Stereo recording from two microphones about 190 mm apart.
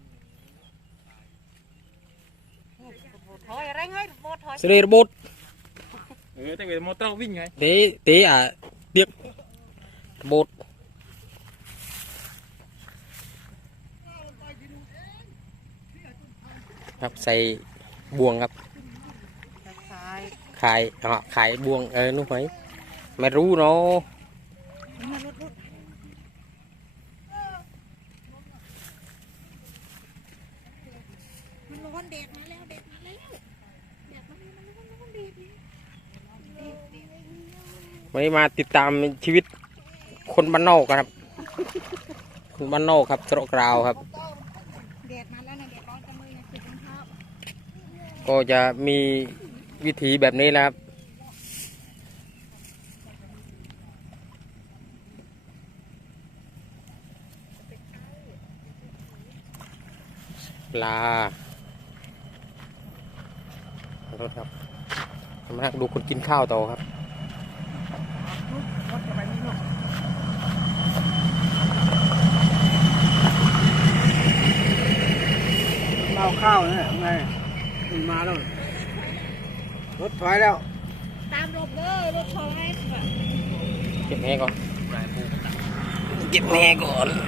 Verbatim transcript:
thôi ranh ơi một thôi sẽ bột ừ tại vì một tàu vinh này tí tí à tiếc bộtครับใส่บวงครับขายhọขายบวงเออนู้นไหมไม่รู้เนาะมันร้อนเด็ดมาแล้วเด็ดมาแล้วเด็ดมาแล้วมันร้อนเด็ดวันนี้มาติดตามชีวิตคนบ้านนอกครับคนบ้านนอกครับตรอกราวครับก็จะมีวิธีแบบนี้นะครับปลาขอโทษครับมาดูคนกินข้าวต่อครับเอาข้าวเนี่ยไงมาแล้วรถถอยแล้วตามรถเลยรถถอยเก็บแม่ก่อนเก็บแม่ก่อน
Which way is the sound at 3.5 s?
Centre (ahead or behind).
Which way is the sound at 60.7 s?
25° left (ahead or behind).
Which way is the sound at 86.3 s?
5° right (ahead or behind).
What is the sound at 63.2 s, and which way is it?
Clip-clop, 5° right (ahead or behind).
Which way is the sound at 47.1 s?
45° left (ahead or behind).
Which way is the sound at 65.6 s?
15° left (ahead or behind).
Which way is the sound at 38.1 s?
Centre (ahead or behind).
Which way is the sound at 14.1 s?
50° left (ahead or behind).